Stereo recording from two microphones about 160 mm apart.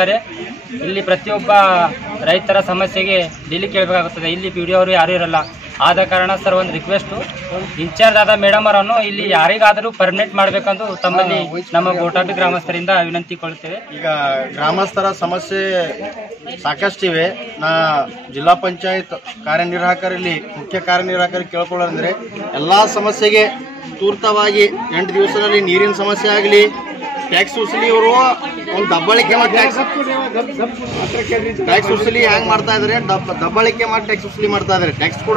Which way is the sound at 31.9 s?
20° left (ahead or behind).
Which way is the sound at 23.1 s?
Centre (ahead or behind).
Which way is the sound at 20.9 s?
20° left (ahead or behind).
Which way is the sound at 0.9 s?
Centre (ahead or behind).